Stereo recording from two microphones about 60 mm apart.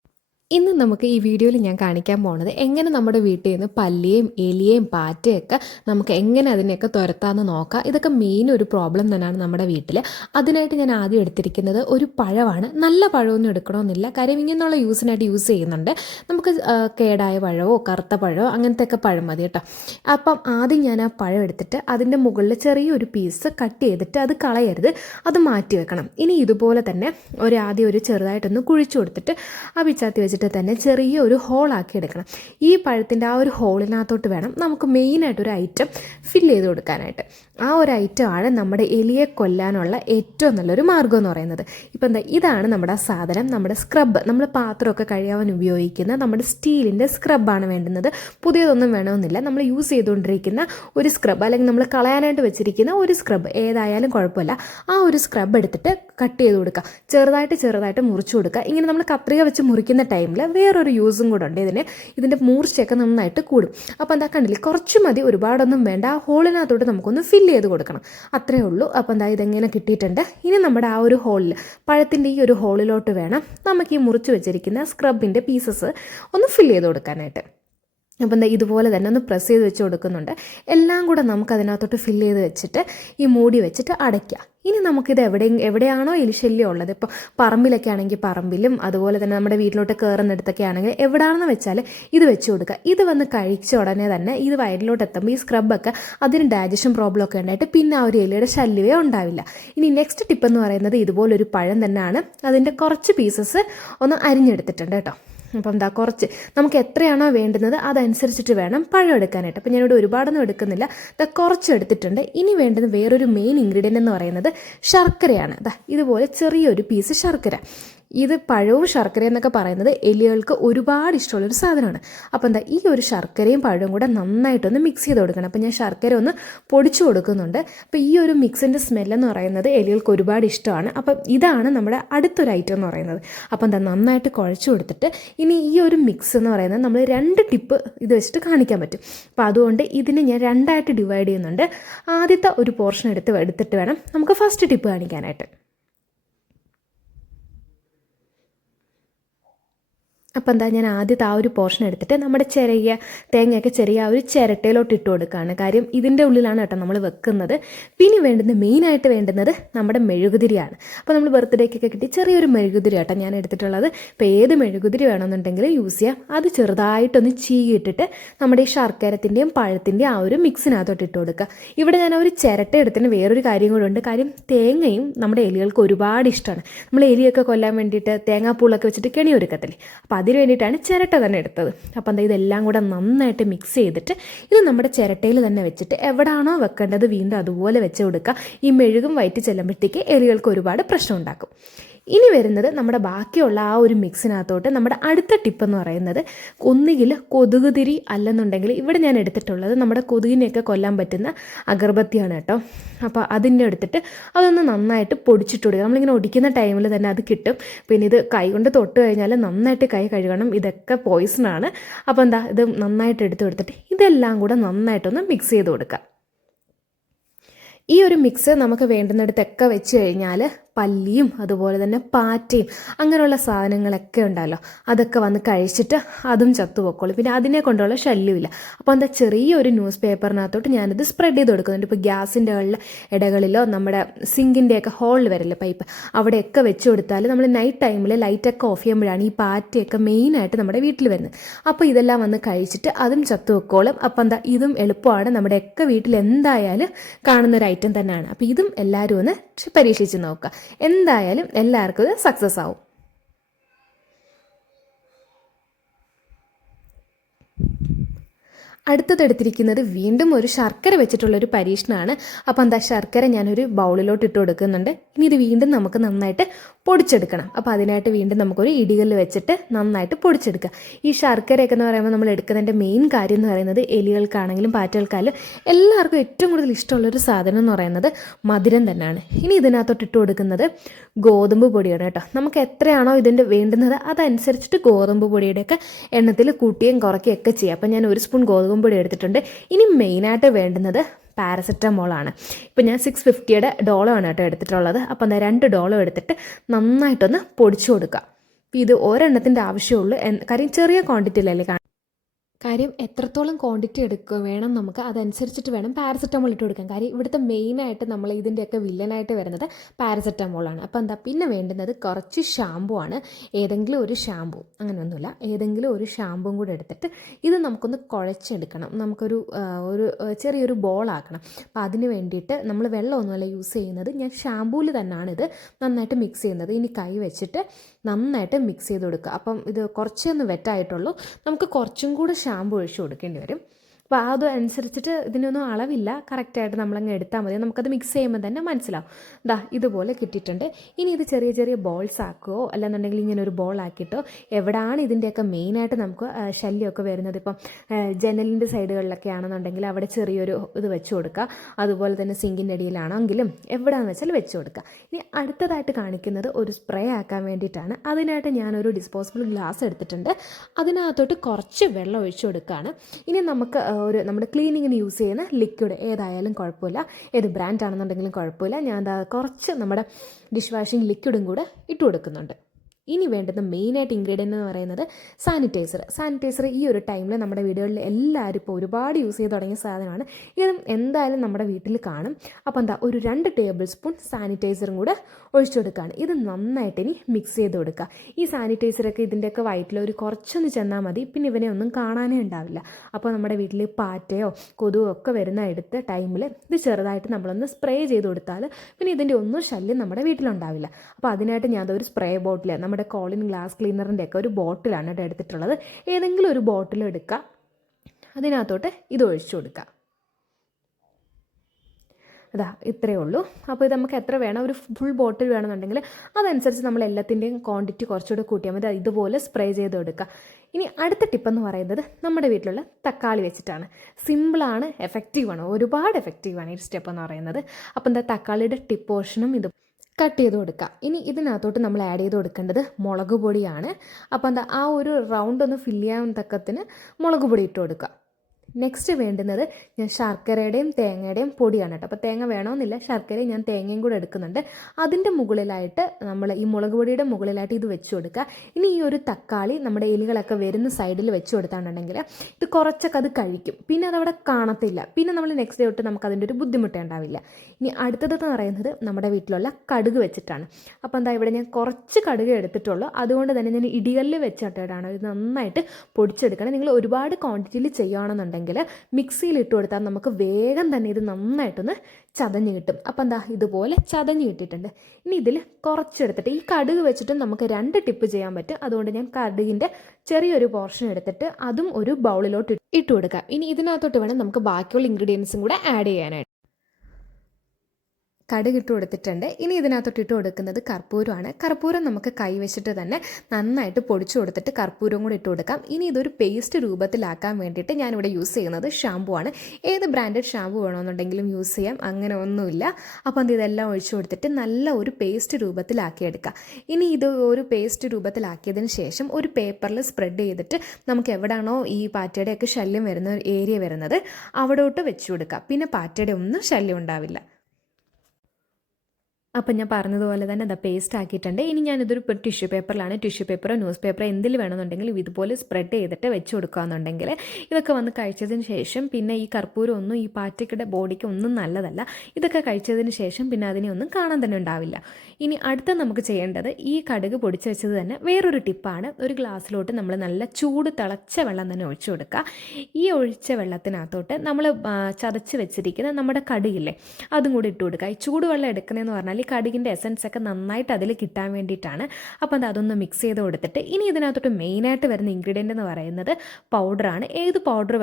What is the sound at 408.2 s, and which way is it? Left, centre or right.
A woman's voice, left.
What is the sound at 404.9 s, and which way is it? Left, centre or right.
A woman's voice, left.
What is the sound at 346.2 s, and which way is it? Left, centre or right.
A woman's voice, left.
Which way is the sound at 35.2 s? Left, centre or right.
Left.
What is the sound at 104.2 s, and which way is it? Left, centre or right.
A woman's voice, left.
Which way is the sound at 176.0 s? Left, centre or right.
Left.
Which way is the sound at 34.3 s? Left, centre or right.
Left.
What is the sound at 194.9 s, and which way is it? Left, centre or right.
A woman's voice, left.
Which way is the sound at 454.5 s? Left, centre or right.
Left.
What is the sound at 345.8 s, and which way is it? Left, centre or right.
A woman's voice, left.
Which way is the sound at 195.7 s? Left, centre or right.
Left.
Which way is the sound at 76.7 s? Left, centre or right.
Left.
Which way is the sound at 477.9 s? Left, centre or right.
Left.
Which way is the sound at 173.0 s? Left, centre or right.
Left.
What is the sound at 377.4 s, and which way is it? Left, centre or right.
A woman's voice, left.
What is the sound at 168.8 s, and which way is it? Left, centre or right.
A woman's voice, left.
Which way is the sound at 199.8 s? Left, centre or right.
Centre.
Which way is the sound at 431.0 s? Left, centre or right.
Left.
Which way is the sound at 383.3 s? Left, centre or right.
Left.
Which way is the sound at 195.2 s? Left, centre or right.
Left.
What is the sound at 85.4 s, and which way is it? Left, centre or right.
A woman's voice, left.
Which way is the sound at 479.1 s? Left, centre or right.
Left.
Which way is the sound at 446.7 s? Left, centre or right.
Left.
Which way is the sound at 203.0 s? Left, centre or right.
Left.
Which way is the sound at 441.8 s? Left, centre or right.
Left.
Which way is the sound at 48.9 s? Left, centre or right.
Left.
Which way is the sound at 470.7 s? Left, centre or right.
Left.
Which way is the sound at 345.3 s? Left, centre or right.
Left.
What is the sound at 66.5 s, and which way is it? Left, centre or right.
A woman's voice, left.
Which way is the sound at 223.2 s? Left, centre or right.
Left.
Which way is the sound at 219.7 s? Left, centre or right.
Left.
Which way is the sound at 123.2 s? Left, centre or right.
Left.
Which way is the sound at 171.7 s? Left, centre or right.
Left.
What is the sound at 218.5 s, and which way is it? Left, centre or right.
A woman's voice, left.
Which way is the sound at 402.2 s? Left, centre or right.
Left.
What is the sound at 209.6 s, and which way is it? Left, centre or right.
A woman's voice, left.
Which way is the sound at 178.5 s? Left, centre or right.
Left.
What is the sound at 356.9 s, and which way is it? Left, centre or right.
A woman's voice, left.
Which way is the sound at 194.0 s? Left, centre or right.
Left.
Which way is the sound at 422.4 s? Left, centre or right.
Left.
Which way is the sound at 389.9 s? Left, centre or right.
Left.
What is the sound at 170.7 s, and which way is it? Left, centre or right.
A woman's voice, left.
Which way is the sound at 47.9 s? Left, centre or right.
Left.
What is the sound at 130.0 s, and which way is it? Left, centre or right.
Speech, centre.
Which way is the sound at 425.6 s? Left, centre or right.
Left.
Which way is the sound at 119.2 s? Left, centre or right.
Left.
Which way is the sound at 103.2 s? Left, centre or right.
Left.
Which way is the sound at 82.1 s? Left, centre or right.
Left.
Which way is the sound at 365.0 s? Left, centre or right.
Left.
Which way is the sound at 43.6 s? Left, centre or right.
Left.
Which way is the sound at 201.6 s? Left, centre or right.
Left.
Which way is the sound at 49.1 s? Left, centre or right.
Left.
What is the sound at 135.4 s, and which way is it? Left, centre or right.
A woman's voice, left.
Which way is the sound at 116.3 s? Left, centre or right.
Left.